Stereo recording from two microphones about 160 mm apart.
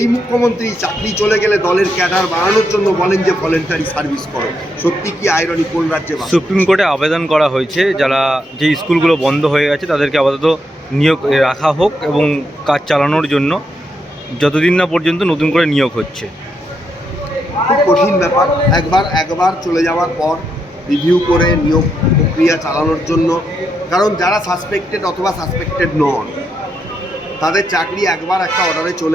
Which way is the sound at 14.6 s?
5° left (ahead or behind).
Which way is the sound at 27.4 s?
20° left (ahead or behind).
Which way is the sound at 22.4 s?
20° left (ahead or behind).